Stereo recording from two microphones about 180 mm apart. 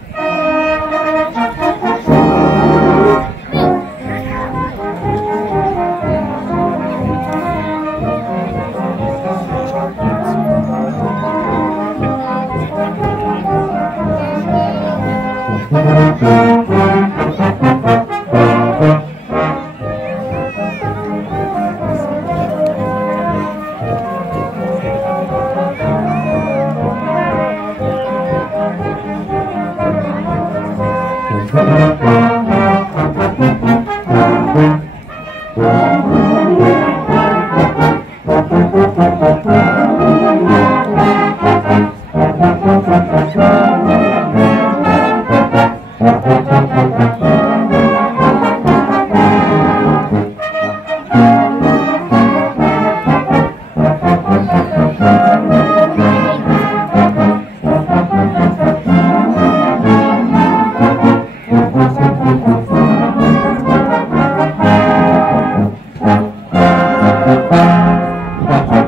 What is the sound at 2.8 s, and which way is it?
Music, 15° left (ahead or behind).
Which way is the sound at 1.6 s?
15° left (ahead or behind).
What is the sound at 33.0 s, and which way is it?
Brass instrument, 30° left (ahead or behind).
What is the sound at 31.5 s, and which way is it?
Music, 5° left (ahead or behind).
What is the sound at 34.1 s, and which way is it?
Brass instrument, 10° left (ahead or behind).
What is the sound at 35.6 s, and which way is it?
Music, 15° left (ahead or behind).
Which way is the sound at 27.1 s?
5° left (ahead or behind).